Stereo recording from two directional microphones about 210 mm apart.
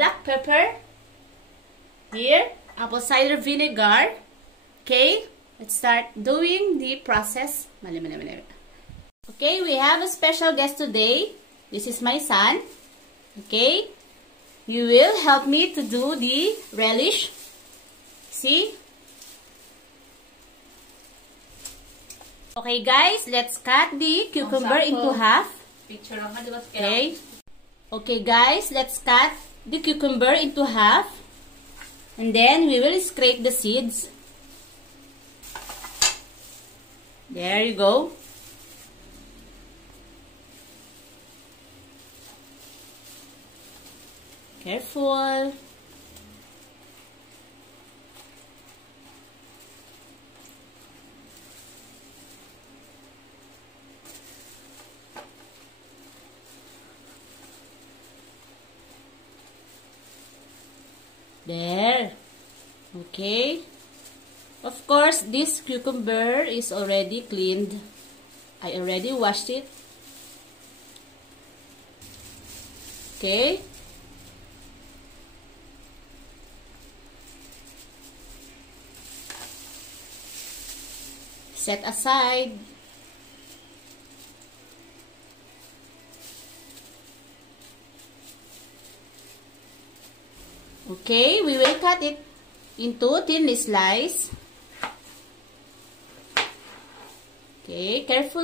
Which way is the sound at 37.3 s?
10° left (ahead or behind).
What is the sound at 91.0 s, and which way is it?
A woman's voice, 20° left (ahead or behind).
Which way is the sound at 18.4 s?
15° left (ahead or behind).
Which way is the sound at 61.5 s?
25° left (ahead or behind).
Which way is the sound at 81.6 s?
20° left (ahead or behind).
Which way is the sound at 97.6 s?
20° left (ahead or behind).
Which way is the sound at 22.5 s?
5° left (ahead or behind).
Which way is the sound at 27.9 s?
20° left (ahead or behind).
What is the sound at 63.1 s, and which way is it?
A woman's voice, 25° left (ahead or behind).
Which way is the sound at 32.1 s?
30° left (ahead or behind).